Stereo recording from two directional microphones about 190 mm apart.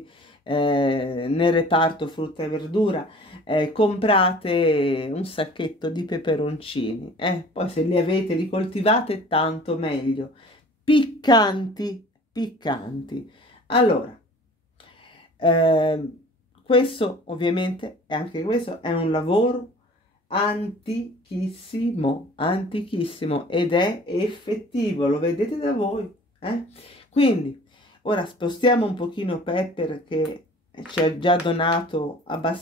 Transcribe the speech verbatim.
eh, nel reparto frutta e verdura, eh, comprate un sacchetto di peperoncini, eh? Poi se li avete, li coltivate, tanto meglio, piccanti, piccanti. Allora, eh, questo ovviamente, anche questo è un lavoro antichissimo, antichissimo, ed è effettivo, lo vedete da voi, eh? Quindi ora spostiamo un pochino Pepper, che ci ha già donato abbastanza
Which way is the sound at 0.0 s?
25° left (ahead or behind).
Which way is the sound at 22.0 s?
30° left (ahead or behind).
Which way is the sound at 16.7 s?
30° left (ahead or behind).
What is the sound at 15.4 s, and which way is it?
Speech, 25° left (ahead or behind).